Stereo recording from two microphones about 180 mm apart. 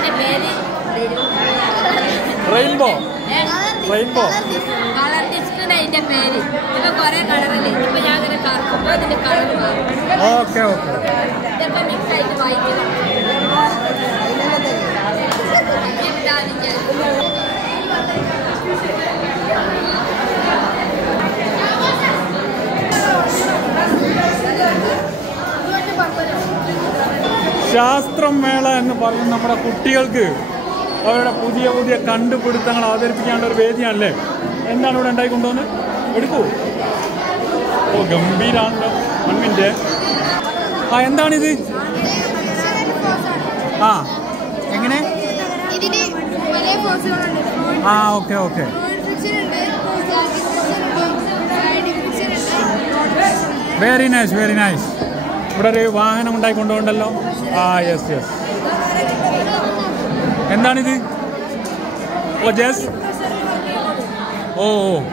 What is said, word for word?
Rainbow rainbow colour ഡിസ്കിന് അതിന്റെ പേര്. ഇപ്പൊ കൊറേ കളറല്ലേ, ഇപ്പൊ ഞാൻ അങ്ങനെ കറക്കുമ്പോ അതിന്റെ കളർ മാറും. ഓക്കെ ഓക്കെ ഇതൊക്കെ മിക്സ് ആയിട്ട് വായിക്കണം. ശാസ്ത്രം മേള എന്ന് പറഞ്ഞ് നമ്മുടെ കുട്ടികൾക്ക് അവരുടെ പുതിയ പുതിയ കണ്ടുപിടുത്തങ്ങൾ അവതരിപ്പിക്കാനുള്ള ഒരു വേദിയാണല്ലേ. എന്താണ് ഇവിടെ ഉണ്ടായി കൊണ്ടുവന്ന് എടുക്കൂ. ഓ ഗംഭീരാണല്ലോ. One minute. ആ എന്താണിത്? ആ എങ്ങനെ? ആ okay okay very nice very nice. ഇവിടെ ഒരു വാഹനം ഉണ്ടായി കൊണ്ടുപോകണ്ടല്ലോ. ആ യെസ് യെസ്. എന്താണിത്? ഓ ജസ് ഓ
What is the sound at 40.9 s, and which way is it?
Speech, centre (ahead or behind).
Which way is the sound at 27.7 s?
5° left (ahead or behind).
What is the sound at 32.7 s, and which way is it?
Speech, 10° left (ahead or behind).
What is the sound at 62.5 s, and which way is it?
A man's voice, centre (ahead or behind).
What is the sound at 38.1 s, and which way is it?
Speech, 5° left (ahead or behind).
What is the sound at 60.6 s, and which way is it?
A man's voice, centre (ahead or behind).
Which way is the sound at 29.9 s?
Centre (ahead or behind).